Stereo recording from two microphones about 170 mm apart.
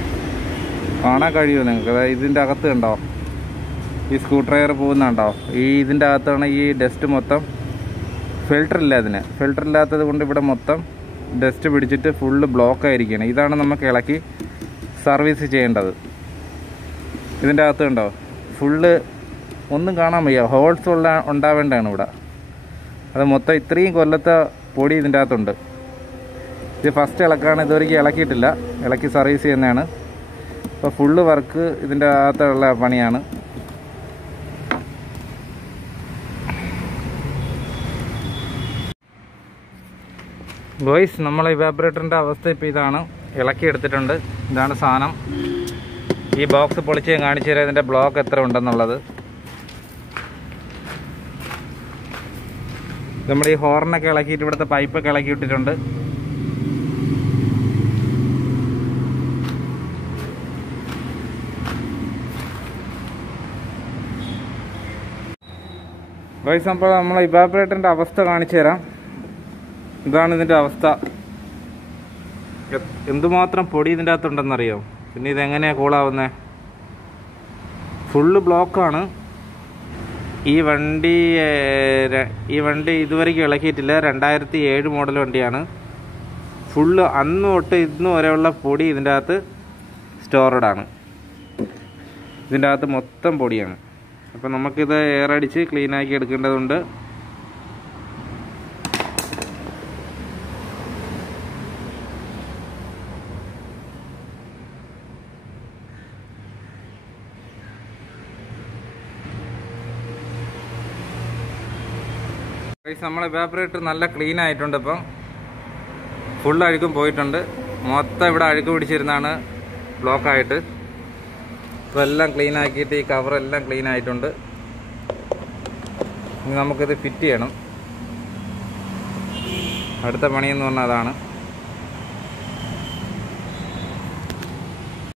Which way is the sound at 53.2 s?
10° left (ahead or behind).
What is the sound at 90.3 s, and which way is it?
Speech, 5° left (ahead or behind).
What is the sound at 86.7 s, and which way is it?
Speech, centre (ahead or behind).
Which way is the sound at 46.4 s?
Centre (ahead or behind).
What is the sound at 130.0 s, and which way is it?
Speech, 15° left (ahead or behind).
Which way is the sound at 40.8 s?
Centre (ahead or behind).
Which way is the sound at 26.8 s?
15° right (ahead or behind).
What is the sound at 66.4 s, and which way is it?
Speech, 15° right (ahead or behind).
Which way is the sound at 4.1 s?
Centre (ahead or behind).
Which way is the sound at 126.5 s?
15° left (ahead or behind).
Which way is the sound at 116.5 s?
Centre (ahead or behind).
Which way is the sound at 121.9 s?
15° left (ahead or behind).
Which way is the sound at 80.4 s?
Centre (ahead or behind).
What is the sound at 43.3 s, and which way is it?
Speech, 5° right (ahead or behind).